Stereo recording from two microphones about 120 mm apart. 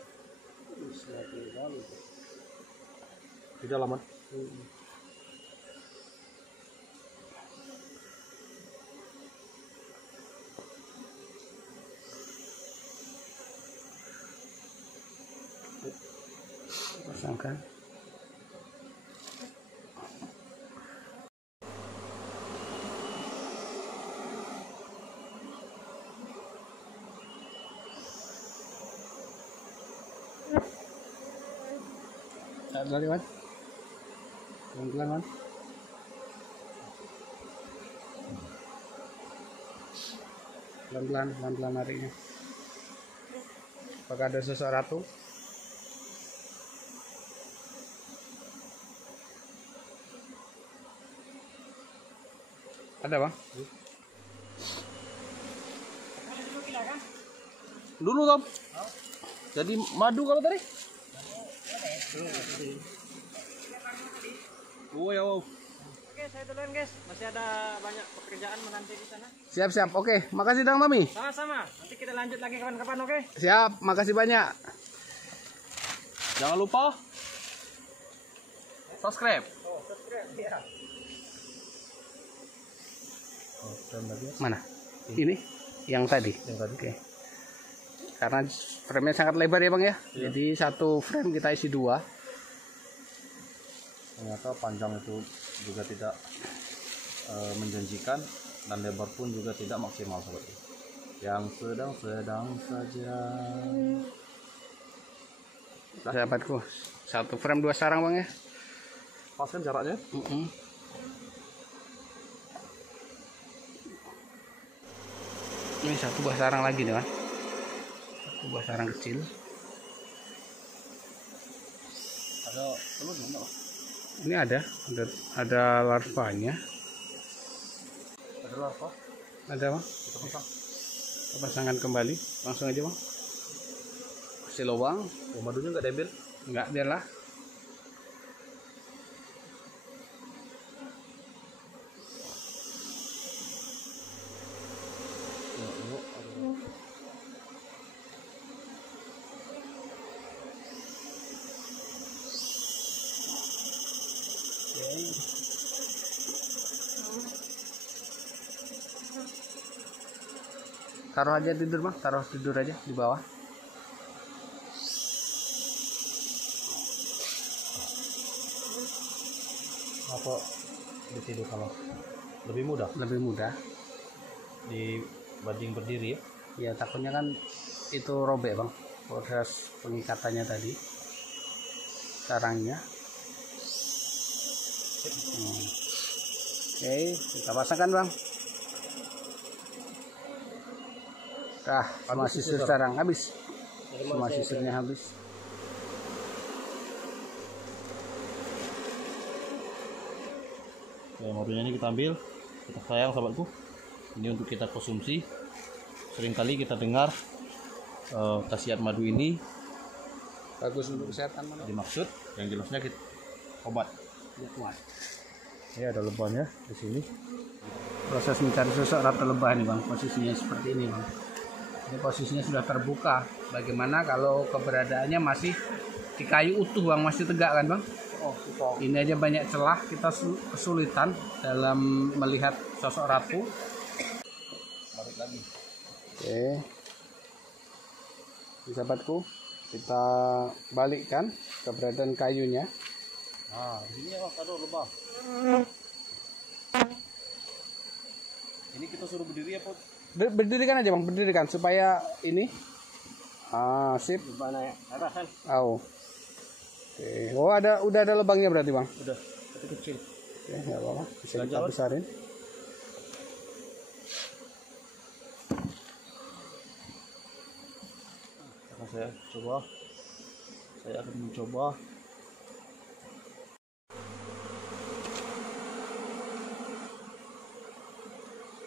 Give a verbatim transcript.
Di dalam kan? Hmm. Pasangkan. Dari mana? Pelan-pelan kan? Pelan-pelan, pelan-pelan nariknya. Apakah ada sesuatu? Ada bang? Dulu Tom. Jadi madu kalau tadi? Oh ya, wow. Oke, saya duluan guys. Masih ada banyak pekerjaan menanti di sana. Siap siap. Oke, makasih Dang Tommy. Sama-sama. Nanti kita lanjut lagi kapan-kapan, oke? Siap, makasih banyak. Jangan lupa subscribe. Oh, subscribe ya. Oh, mana? Ini yang tadi. Yang tadi. Oke. Karena frame-nya sangat lebar ya bang ya. Iya. Jadi satu frame kita isi dua. Ternyata panjang itu juga tidak e, menjanjikan dan lebar pun juga tidak maksimal seperti itu. Yang sedang-sedang saja. Sahabatku, satu frame dua sarang bang ya. Pas kan jaraknya? Mm -mm. Ini satu buah sarang lagi nih kan. Satu buah sarang kecil. Ada telur enggak? Ini ada, ada ada larvanya. Ada larva? Ada bang. Kita pasang. Kita pasangkan kembali, langsung aja bang. Kasih lubang. Oh, madunya nggak diambil? Nggak, biarlah. Taruh aja tidur bang, taruh tidur aja di bawah. Apa ditidur kalau lebih mudah? Lebih mudah dibanding berdiri ya? Ya takutnya kan itu robek bang, proses pengikatannya tadi sarangnya. Hmm. Oke, kita pasangkan bang. Ah, semua sisir sarang habis. Semua sisirnya habis. Oke, madunya ini kita ambil. Kita sayang sahabatku. Ini untuk kita konsumsi. Seringkali kita dengar uh, khasiat madu ini bagus untuk kesehatan mana? Dimaksud yang jelasnya kita obat. Ya, kuat. Ini ada lebahnya di sini. Proses mencari sosok rata lebah nih bang. Posisinya seperti ini bang. Ini posisinya sudah terbuka. Bagaimana kalau keberadaannya masih di kayu utuh bang, masih tegak kan bang? Oh, ini aja banyak celah, kita kesulitan dalam melihat sosok ratu. Balik lagi. Oke, sahabatku, kita balikkan keberadaan kayunya. Nah, ini ya kado lebah. Ini kita suruh berdiri ya Pot? Berdirikan aja bang, berdirikan supaya ini ah sip. Oh. Oke. Oh ada, udah ada lubangnya berarti bang? Udah, tapi kecil. Oke, nggak apa-apa, bisa kita besarin. Nah, saya coba, saya akan mencoba.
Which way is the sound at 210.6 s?
35° left (ahead or behind).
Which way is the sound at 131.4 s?
15° left (ahead or behind).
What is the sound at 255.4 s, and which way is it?
Speech, 25° left (ahead or behind).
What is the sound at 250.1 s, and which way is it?
Speech, 25° left (ahead or behind).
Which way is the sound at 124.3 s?
20° left (ahead or behind).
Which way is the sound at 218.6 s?
20° left (ahead or behind).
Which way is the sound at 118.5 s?
5° right (ahead or behind).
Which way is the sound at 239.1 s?
30° left (ahead or behind).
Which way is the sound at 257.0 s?
30° left (ahead or behind).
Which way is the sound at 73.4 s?
30° left (ahead or behind).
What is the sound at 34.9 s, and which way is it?
Speech, 25° left (ahead or behind).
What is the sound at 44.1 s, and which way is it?
Speech, 25° left (ahead or behind).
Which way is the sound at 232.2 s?
30° left (ahead or behind).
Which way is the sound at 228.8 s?
5° left (ahead or behind).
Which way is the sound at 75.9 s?
Centre (ahead or behind).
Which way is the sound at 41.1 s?
25° left (ahead or behind).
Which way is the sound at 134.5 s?
10° left (ahead or behind).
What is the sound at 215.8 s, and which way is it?
Speech, 15° right (ahead or behind).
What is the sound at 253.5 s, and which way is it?
Speech, 25° left (ahead or behind).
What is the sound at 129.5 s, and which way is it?
Speech, 15° left (ahead or behind).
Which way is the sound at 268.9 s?
5° right (ahead or behind).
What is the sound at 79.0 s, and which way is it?
Speech, 10° left (ahead or behind).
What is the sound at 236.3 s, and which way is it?
Speech, 30° left (ahead or behind).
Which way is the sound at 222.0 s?
25° left (ahead or behind).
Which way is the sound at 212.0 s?
15° right (ahead or behind).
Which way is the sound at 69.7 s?
30° left (ahead or behind).